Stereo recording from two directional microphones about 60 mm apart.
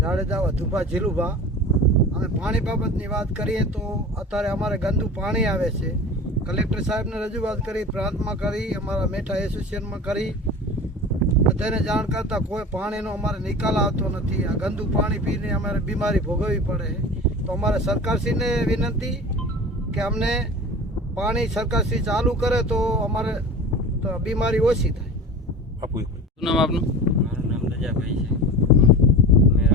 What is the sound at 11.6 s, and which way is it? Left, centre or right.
Speech, centre.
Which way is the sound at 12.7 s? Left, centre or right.
Right.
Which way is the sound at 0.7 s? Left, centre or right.
Centre.